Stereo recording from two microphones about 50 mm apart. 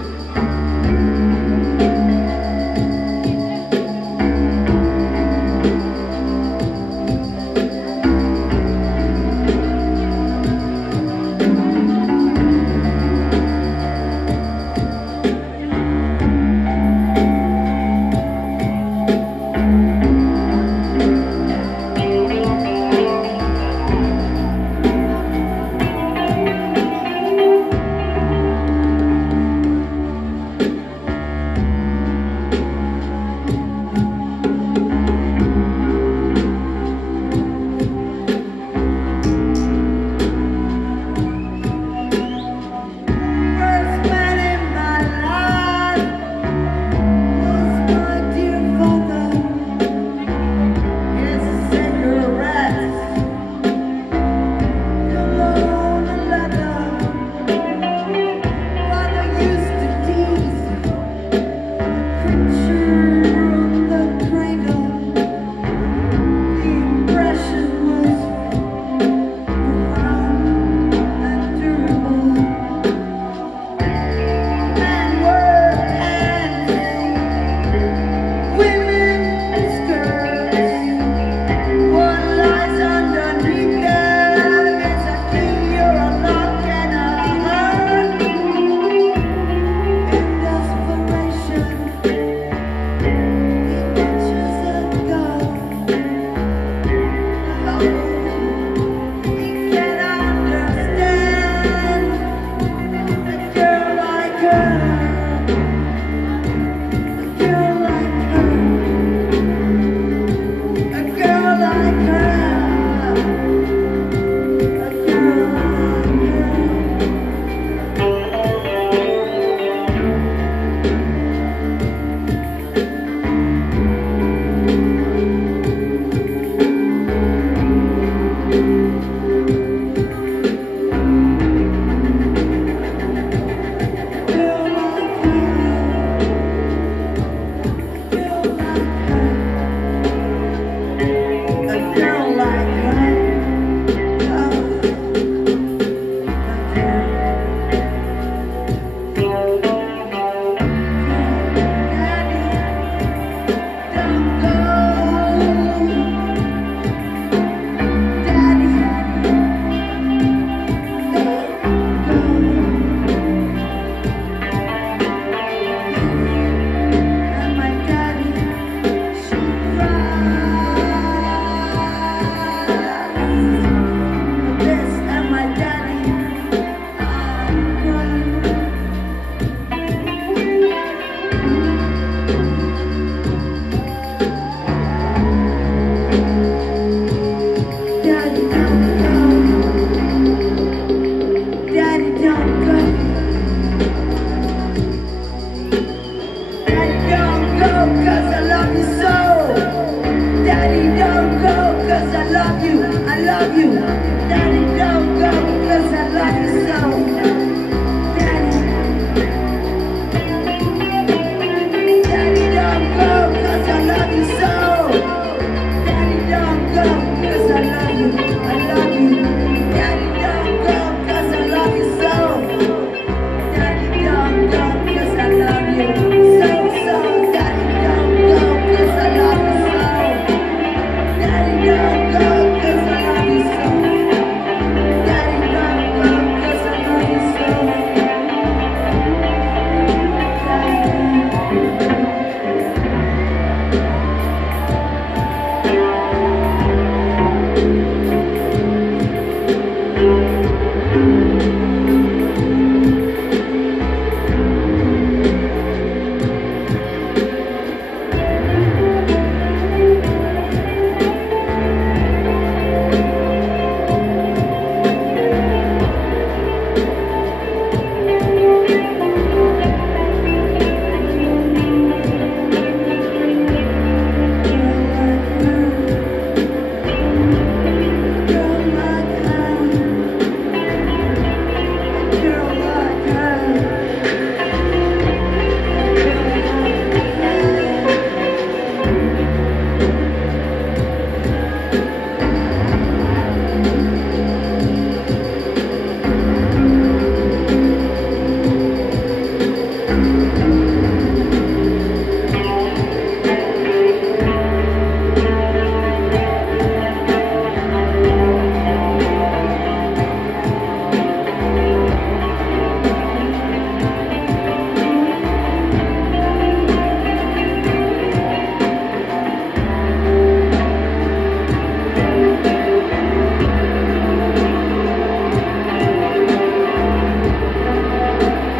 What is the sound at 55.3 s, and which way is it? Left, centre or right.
Music, centre.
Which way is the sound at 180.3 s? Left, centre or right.
Right.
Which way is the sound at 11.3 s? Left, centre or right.
Centre.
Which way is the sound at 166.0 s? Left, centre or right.
Centre.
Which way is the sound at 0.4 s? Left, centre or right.
Centre.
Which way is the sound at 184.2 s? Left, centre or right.
Centre.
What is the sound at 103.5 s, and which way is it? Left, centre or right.
Music, right.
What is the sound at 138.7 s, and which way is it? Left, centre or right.
Music, right.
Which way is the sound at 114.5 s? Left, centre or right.
Centre.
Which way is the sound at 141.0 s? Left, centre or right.
Right.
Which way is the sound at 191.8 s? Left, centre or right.
Centre.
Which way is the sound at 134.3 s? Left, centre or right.
Centre.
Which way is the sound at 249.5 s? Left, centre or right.
Right.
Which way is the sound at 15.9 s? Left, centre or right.
Centre.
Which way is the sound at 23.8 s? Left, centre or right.
Centre.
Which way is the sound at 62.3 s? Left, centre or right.
Centre.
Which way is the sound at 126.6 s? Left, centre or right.
Centre.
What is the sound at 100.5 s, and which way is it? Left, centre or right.
Music, centre.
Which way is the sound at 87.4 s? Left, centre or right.
Centre.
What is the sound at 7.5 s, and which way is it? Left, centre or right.
Music, right.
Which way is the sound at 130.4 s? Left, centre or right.
Centre.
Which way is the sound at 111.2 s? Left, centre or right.
Centre.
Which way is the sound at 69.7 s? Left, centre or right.
Right.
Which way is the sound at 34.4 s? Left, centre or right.
Centre.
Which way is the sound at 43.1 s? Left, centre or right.
Centre.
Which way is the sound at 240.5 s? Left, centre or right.
Centre.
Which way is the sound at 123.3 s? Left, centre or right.
Centre.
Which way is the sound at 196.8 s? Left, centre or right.
Centre.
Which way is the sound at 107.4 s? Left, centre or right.
Centre.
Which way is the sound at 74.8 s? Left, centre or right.
Centre.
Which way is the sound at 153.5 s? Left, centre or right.
Right.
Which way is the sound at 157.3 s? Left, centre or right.
Right.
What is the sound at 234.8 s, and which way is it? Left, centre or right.
Music, centre.